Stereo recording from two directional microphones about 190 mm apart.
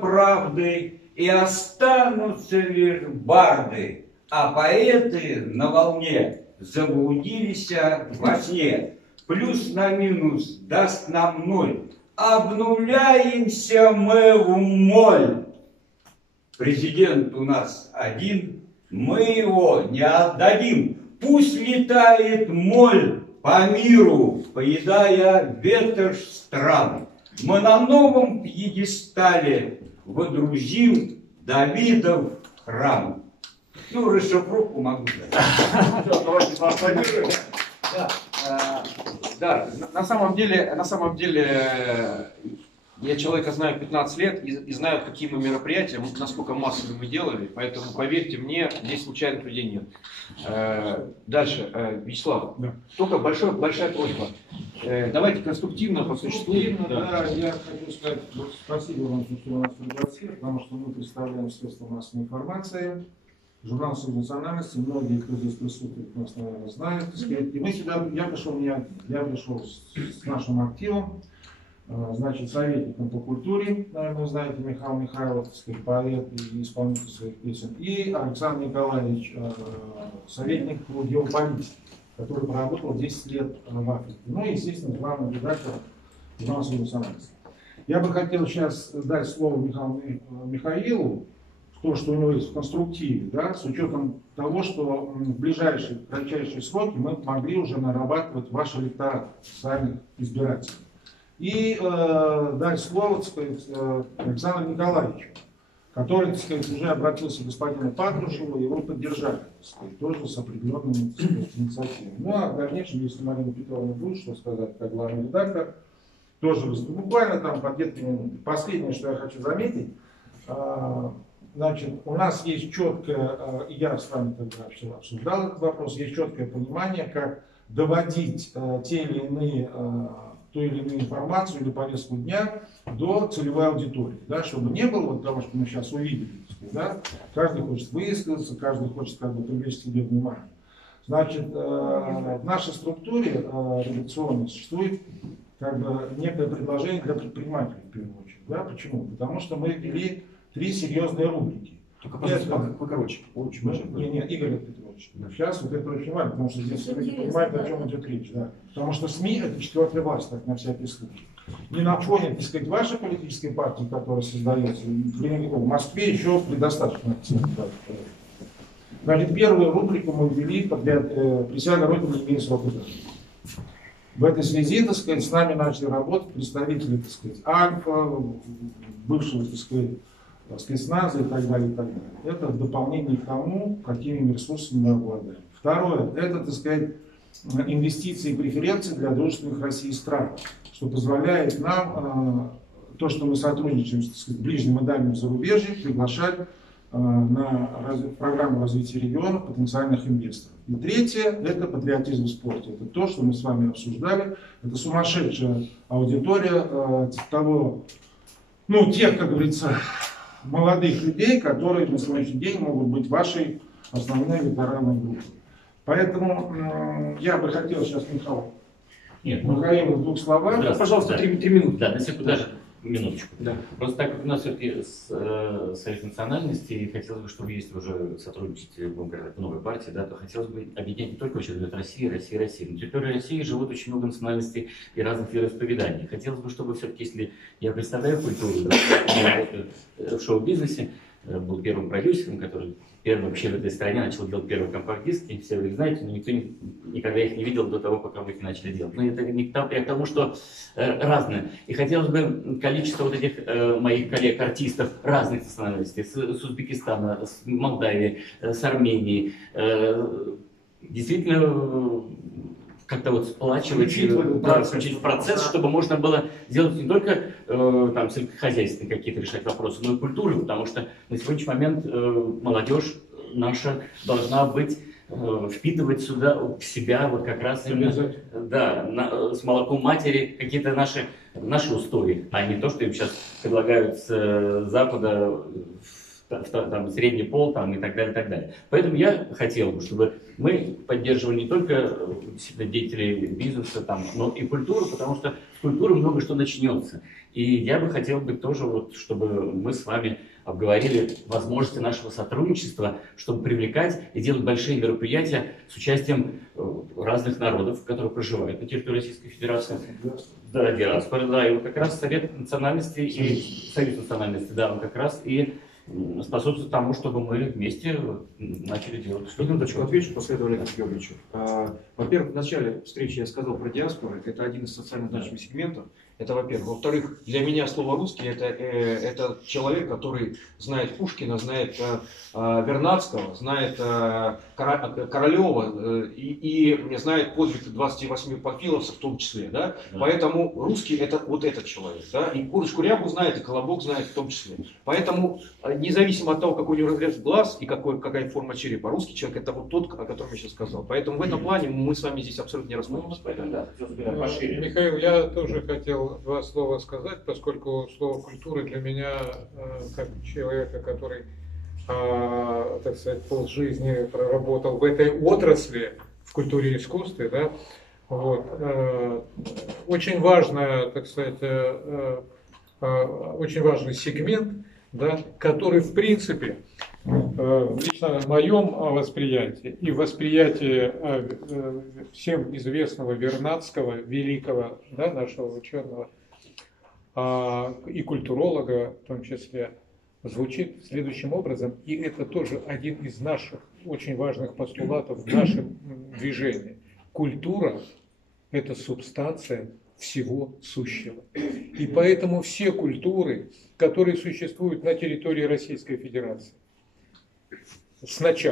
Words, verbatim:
правды, и останутся лишь барды, а поэты на волне заблудились во сне. Плюс на минус даст нам ноль. Обнуляемся мы в моль. Президент у нас один, мы его не отдадим. Пусть летает моль по миру, поедая ветошь стран. Мы на новом пьедестале водрузим Давидов храм. Ну, расшифровку могу дать. Давайте поаплодируем. Да, да, на самом деле, на самом деле, я человека знаю пятнадцать лет и, и знаю, какие мы мероприятия, насколько массовые мы делали, поэтому, поверьте мне, здесь случайных людей нет. Дальше, Вячеслав, да. Только большой, большая просьба. Давайте конструктивно, по существу. Да. Да, я хочу сказать спасибо вам, что у нас в потому что мы представляем средства массовой информации. Журнал «Союз национальности», многие, кто здесь присутствует, нас, наверное, знают. И мы сюда, я пришел, я, я пришел с, с нашим активом, значит, советником по культуре, наверное, знаете, Михаил Михайлов, поэт и исполнитель своих песен, и Александр Николаевич, советник по геополитике, который проработал десять лет в Африке. Ну и, естественно, главный редактор журнала «Союз национальности». Я бы хотел сейчас дать слово Михаилу Михаилу, то, что у него есть в конструктиве, да, с учетом того, что в ближайшие, кратчайшие сроки мы могли уже нарабатывать ваш электорат, своих избирателей. И э, дать слово, так сказать, Александру Николаевичу, который, так сказать, уже обратился к господину Патрушеву, его поддержали, так сказать, тоже с определенными, так сказать, инициативами. Ну а в дальнейшем, если Марина Петровна будет что сказать, как главный редактор, тоже буквально там по где-то минуты. Последнее, что я хочу заметить, э, значит, у нас есть четкое, и я с вами тогда обсуждал этот вопрос, есть четкое понимание, как доводить э, те или иные, э, ту или иную информацию или повестку дня до целевой аудитории, да, чтобы не было вот того, что мы сейчас увидели, да, каждый хочет высказаться, каждый хочет как бы привлечь к себе внимание. Значит, э, в нашей структуре э, редакционной существует как бы некое предложение для предпринимателей в первую очередь. Да? Почему? Потому что мы ввели три серьезные рубрики. Только, пожалуйста, покороче. Очень ну, не, не, Игорь Петрович, сейчас вот это очень важно, потому что здесь все понимают, о чем идет речь. Да. Потому что СМИ это четвертая власть, так на всякий случай. Не на фоне, так сказать, вашей политической партии, которая создается в Москве, еще предостаточно активно. Значит, первую рубрику мы ввели для э, «Присяга Родины не имеет срока действия». В этой связи, так сказать, с нами начали работать представители, так сказать, Альфа, бывшего, так сказать, спецназа и так далее, и так далее. Это в дополнение к тому, какими ресурсами мы обладаем. Второе, это, так сказать, инвестиции и преференции для дружественных России стран, что позволяет нам, то, что мы сотрудничаем с ближним и дальним зарубежьем, приглашать на программу развития региона потенциальных инвесторов. И третье, это патриотизм в спорте. Это то, что мы с вами обсуждали. Это сумасшедшая аудитория того, ну, тех, как говорится, молодых людей, которые на сегодняшний день могут быть вашей основной электоральной группой. Поэтому я бы хотел сейчас, Михаил, Нет, Михаил, в двух словах. Да, пожалуйста, три, три минуты. Да, на секунду, даже минуточку. Да. Просто так как у нас все-таки союз национальности, и хотелось бы, чтобы если уже сотрудничаете, будем говорить, в новой партии, да, то хотелось бы объединять не только вообще Россия, Россия, Россия. На территории России живут очень много национальностей и разных вероисповеданий. Хотелось бы, чтобы все-таки, если я представляю культуру, да, я работаю в шоу-бизнесе, был первым продюсером, который первый вообще в этой стране начал делать первые компакт-диски, все вы их знаете, но никто не, никогда их не видел до того, пока вы их начали делать. Но это не к тому, что э, разное. И хотелось бы количество вот этих э, моих коллег-артистов разных национальностей, с, с Узбекистана, с Молдавии, э, с Армении, э, действительно как-то вот сплачивать, да, включить в процесс, чтобы можно было сделать не только э, там сельскохозяйственные какие-то решать вопросы, но и культуры, потому что на сегодняшний момент э, молодежь наша должна быть, э, впитывать сюда в себя вот как раз именно, да, на, с молоком матери какие-то наши, наши устои, а не то, что им сейчас предлагают с э, Запада в, в, там, средний пол там, и так далее, и так далее. Поэтому я хотел бы, чтобы мы поддерживали не только деятелей бизнеса, там, но и культуру, потому что с культуры много что начнется. И я бы хотел бы тоже, вот, чтобы мы с вами обговорили возможности нашего сотрудничества, чтобы привлекать и делать большие мероприятия с участием разных народов, которые проживают на территории Российской Федерации. Да, диаспора, да, и вот как раз Совет национальностей и Союз национальностей, да, он как раз и способствует тому, чтобы мы вместе начали делать. Минуточку отвечу после этого Олегу Георгиевичу. Во-первых, в начале встречи я сказал про диаспору. Это один из социально значимых сегментов. Это во-первых. Во-вторых, для меня слово «русский» это, э, это человек, который знает Пушкина, знает э, Вернадского, знает э, Королева э, и, и знает подвиг двадцати восьми панфиловцев в том числе. Да? Да. Поэтому русский это вот этот человек. Да? И курочку рябу знает, и колобок знает в том числе. Поэтому независимо от того, какой у него разрез глаз и какой, какая форма черепа, русский человек это вот тот, о котором я сейчас сказал. Поэтому в этом плане мы с вами здесь абсолютно не расходимся. Да, Михаил, я тоже хотел два слова сказать, поскольку слово «культура» для меня, как человека, который, так сказать, полжизни проработал в этой отрасли, в культуре и искусстве, да, вот, очень важно, так сказать, очень важный сегмент, да, который, в принципе, лично в моем восприятии и в восприятии всем известного Вернадского, великого, да, нашего ученого и культуролога в том числе, звучит следующим образом, и это тоже один из наших очень важных постулатов в нашем движении. Культура – это субстанция всего сущего. И поэтому все культуры, которые существуют на территории Российской Федерации, сначала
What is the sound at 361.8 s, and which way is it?
A man's voice, 5° right (ahead or behind).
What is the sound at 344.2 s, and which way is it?
A man's voice, centre (ahead or behind).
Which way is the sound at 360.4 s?
Centre (ahead or behind).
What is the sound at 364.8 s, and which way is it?
Speech, centre (ahead or behind).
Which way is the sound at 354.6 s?
30° left (ahead or behind).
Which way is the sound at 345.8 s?
5° left (ahead or behind).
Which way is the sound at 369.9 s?
Centre (ahead or behind).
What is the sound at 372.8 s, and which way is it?
Speech, centre (ahead or behind).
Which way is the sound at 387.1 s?
5° left (ahead or behind).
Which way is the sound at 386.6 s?
5° left (ahead or behind).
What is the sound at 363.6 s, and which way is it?
Speech, centre (ahead or behind).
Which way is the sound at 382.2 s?
Centre (ahead or behind).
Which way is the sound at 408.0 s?
Centre (ahead or behind).